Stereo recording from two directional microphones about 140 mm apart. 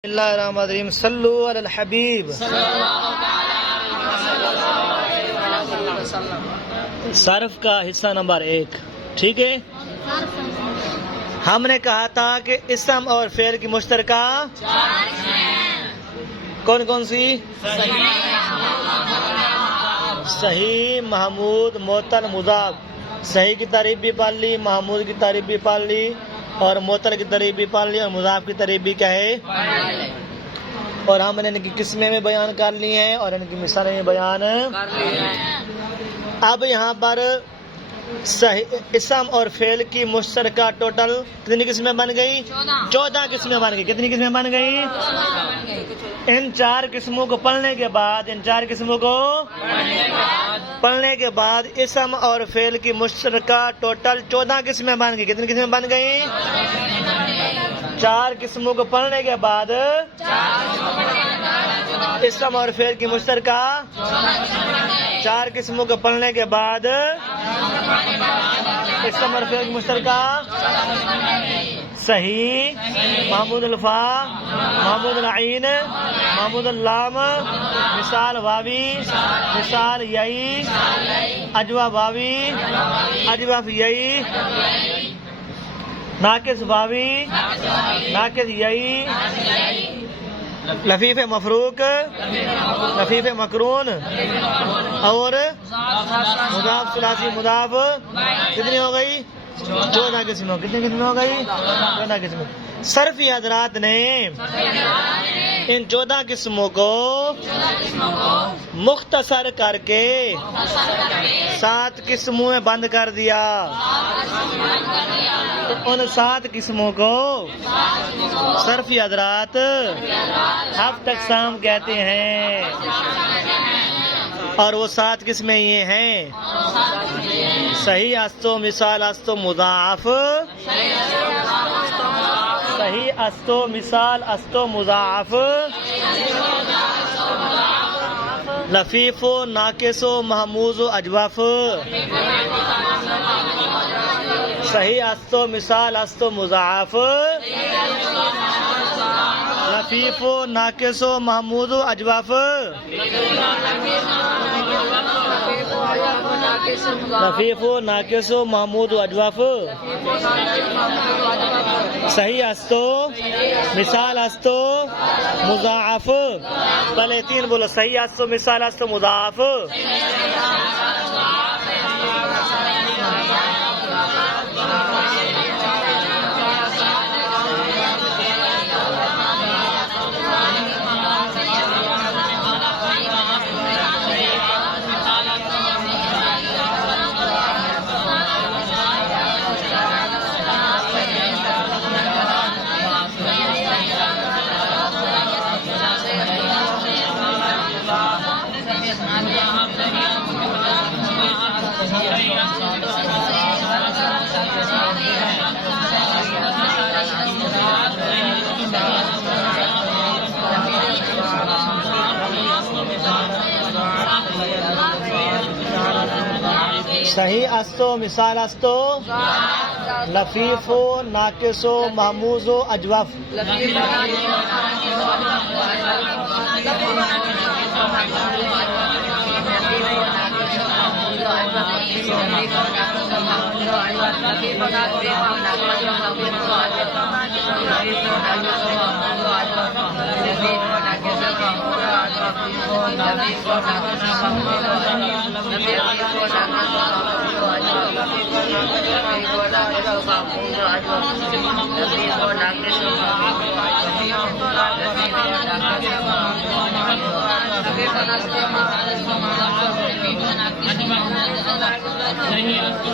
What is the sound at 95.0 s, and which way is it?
A man's voice, 25° left (ahead or behind).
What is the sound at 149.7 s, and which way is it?
Speech, 30° left (ahead or behind).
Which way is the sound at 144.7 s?
25° left (ahead or behind).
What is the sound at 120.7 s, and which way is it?
Speech, 20° left (ahead or behind).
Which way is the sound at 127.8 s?
25° left (ahead or behind).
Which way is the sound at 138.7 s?
25° left (ahead or behind).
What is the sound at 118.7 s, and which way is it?
A man's voice, 25° left (ahead or behind).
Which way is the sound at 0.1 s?
5° left (ahead or behind).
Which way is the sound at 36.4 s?
30° left (ahead or behind).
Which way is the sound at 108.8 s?
35° left (ahead or behind).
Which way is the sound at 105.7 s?
30° left (ahead or behind).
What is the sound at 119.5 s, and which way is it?
Crowd, 25° left (ahead or behind).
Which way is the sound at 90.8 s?
20° left (ahead or behind).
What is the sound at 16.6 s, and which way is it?
A man's voice, 25° left (ahead or behind).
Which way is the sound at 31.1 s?
25° left (ahead or behind).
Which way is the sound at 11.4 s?
25° left (ahead or behind).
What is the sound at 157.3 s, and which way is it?
A man's voice, 40° left (ahead or behind).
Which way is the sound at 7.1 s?
45° left (ahead or behind).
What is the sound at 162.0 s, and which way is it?
A man's voice, 45° left (ahead or behind).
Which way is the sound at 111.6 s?
25° left (ahead or behind).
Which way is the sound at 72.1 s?
15° left (ahead or behind).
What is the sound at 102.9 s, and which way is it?
A man's voice, 25° left (ahead or behind).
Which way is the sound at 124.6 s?
25° left (ahead or behind).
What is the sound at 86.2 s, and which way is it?
A man's voice, 15° left (ahead or behind).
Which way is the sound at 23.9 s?
25° left (ahead or behind).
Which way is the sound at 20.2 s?
30° left (ahead or behind).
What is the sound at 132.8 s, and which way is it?
Speech, 15° left (ahead or behind).